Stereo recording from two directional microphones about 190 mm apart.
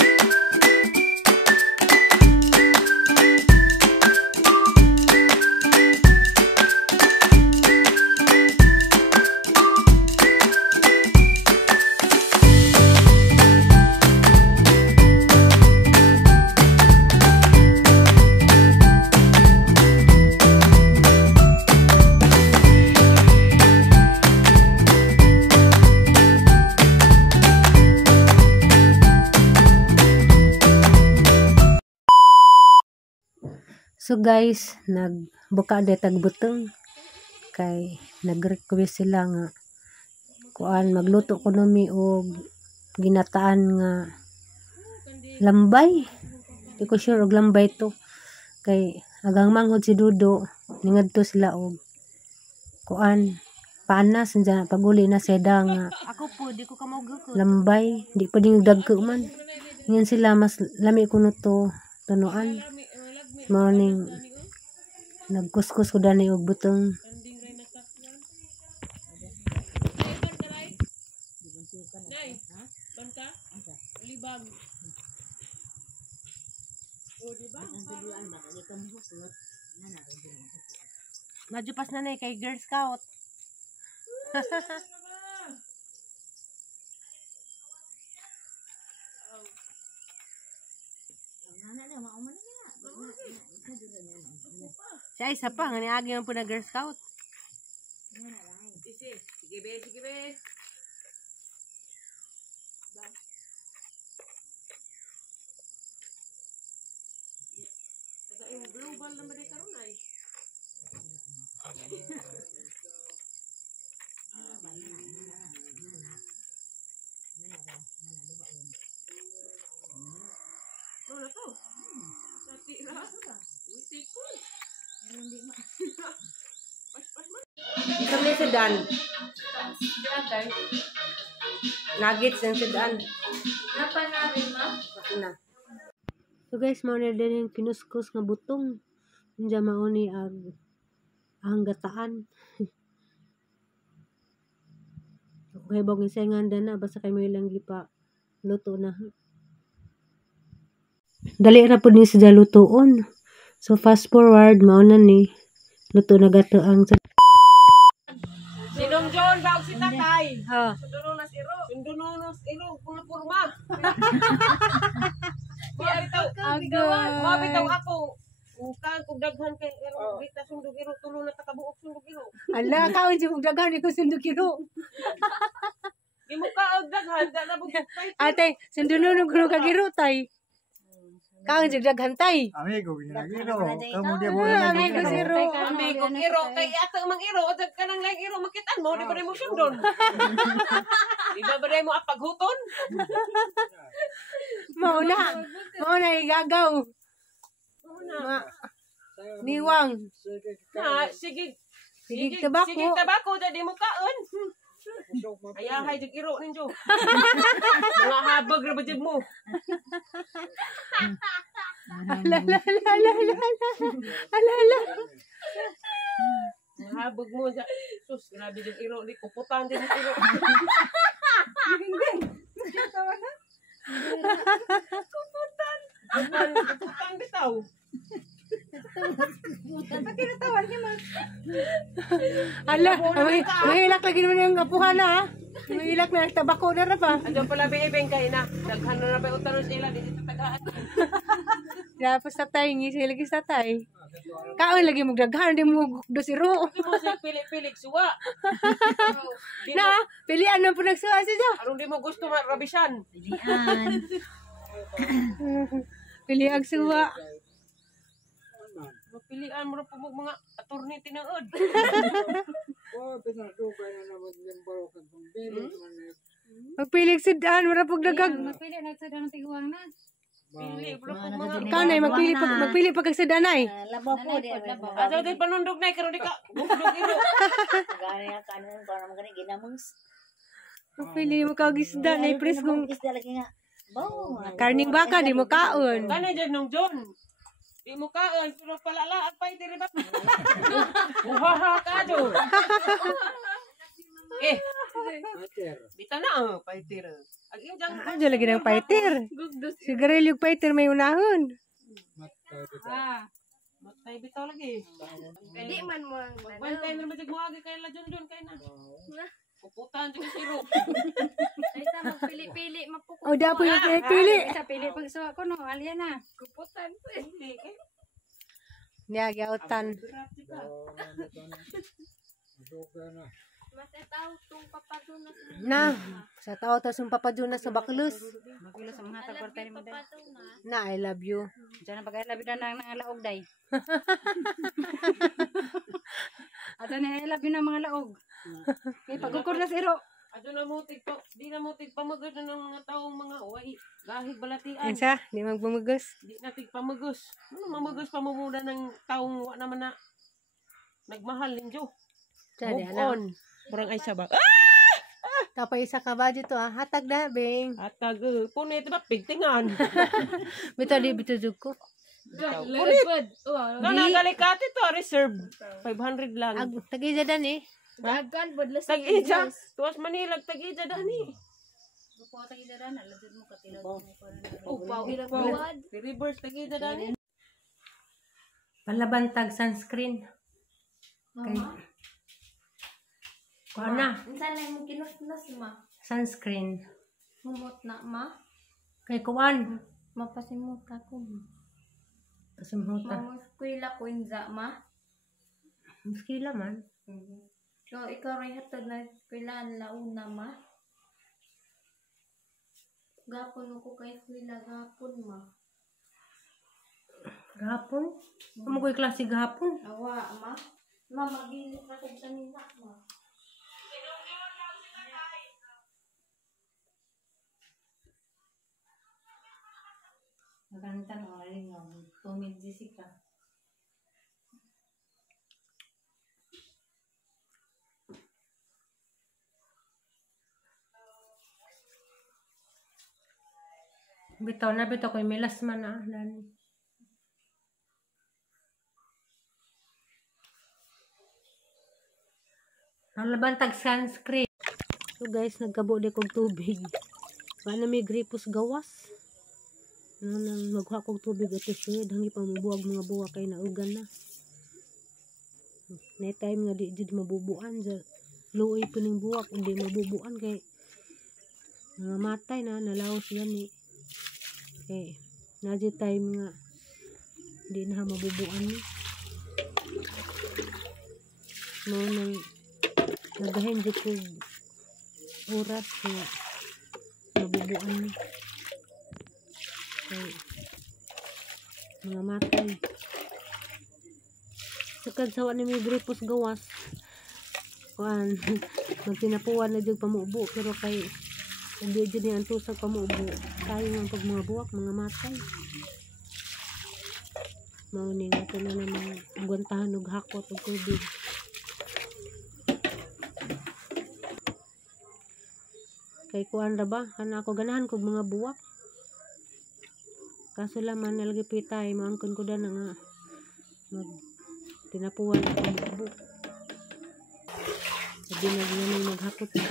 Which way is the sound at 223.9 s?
10° left (ahead or behind).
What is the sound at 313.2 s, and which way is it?
A woman's voice, 15° left (ahead or behind).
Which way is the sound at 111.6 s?
15° left (ahead or behind).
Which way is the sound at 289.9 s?
30° right (ahead or behind).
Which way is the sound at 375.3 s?
15° left (ahead or behind).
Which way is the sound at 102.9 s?
10° left (ahead or behind).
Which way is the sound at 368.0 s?
30° right (ahead or behind).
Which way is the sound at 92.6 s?
20° left (ahead or behind).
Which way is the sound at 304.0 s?
5° left (ahead or behind).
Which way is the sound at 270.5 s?
5° left (ahead or behind).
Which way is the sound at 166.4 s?
15° left (ahead or behind).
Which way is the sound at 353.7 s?
40° right (ahead or behind).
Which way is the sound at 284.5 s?
5° right (ahead or behind).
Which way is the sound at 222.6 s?
50° left (ahead or behind).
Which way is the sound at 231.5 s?
Centre (ahead or behind).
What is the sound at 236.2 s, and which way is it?
Speech, 10° left (ahead or behind).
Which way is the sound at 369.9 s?
10° left (ahead or behind).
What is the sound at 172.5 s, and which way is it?
A woman's voice, 15° left (ahead or behind).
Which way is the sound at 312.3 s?
5° right (ahead or behind).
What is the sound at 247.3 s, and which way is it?
Speech, 20° left (ahead or behind).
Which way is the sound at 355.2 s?
20° right (ahead or behind).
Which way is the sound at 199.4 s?
10° left (ahead or behind).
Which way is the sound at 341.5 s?
25° left (ahead or behind).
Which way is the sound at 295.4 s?
10° left (ahead or behind).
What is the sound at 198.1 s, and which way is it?
A woman's voice, 10° left (ahead or behind).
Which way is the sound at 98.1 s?
15° left (ahead or behind).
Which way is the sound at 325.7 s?
10° left (ahead or behind).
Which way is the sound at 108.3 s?
15° left (ahead or behind).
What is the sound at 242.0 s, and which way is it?
A woman's voice, centre (ahead or behind).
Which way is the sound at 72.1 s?
30° left (ahead or behind).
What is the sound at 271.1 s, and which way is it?
Speech, 25° left (ahead or behind).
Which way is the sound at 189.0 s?
Centre (ahead or behind).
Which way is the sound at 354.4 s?
45° right (ahead or behind).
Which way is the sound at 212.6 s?
10° left (ahead or behind).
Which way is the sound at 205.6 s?
10° left (ahead or behind).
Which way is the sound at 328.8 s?
5° left (ahead or behind).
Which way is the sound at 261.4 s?
5° right (ahead or behind).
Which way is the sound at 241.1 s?
15° right (ahead or behind).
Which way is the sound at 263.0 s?
15° left (ahead or behind).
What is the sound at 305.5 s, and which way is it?
Speech, 20° left (ahead or behind).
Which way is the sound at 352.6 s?
10° left (ahead or behind).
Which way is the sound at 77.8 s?
40° left (ahead or behind).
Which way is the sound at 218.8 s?
Centre (ahead or behind).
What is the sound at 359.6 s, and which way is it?
Speech, 5° left (ahead or behind).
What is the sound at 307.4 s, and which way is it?
Speech, 30° left (ahead or behind).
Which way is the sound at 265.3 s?
5° left (ahead or behind).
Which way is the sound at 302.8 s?
20° left (ahead or behind).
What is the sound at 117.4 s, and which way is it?
Insect, 10° left (ahead or behind).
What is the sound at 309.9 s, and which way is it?
Speech, 30° left (ahead or behind).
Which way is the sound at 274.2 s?
25° right (ahead or behind).